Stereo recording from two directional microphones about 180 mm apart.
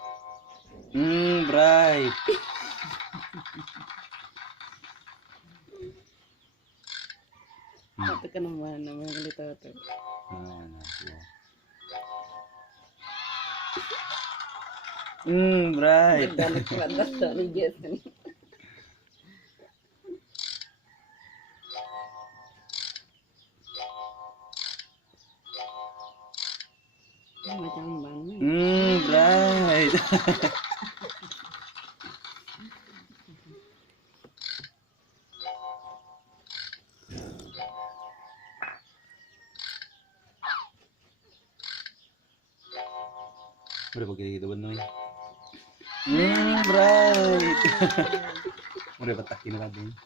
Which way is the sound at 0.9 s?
25° left (ahead or behind).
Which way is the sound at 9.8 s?
30° left (ahead or behind).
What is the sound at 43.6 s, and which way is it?
Speech, 30° left (ahead or behind).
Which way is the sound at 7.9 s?
30° left (ahead or behind).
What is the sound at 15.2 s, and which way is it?
Speech, 30° left (ahead or behind).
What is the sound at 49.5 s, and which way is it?
Speech, 30° left (ahead or behind).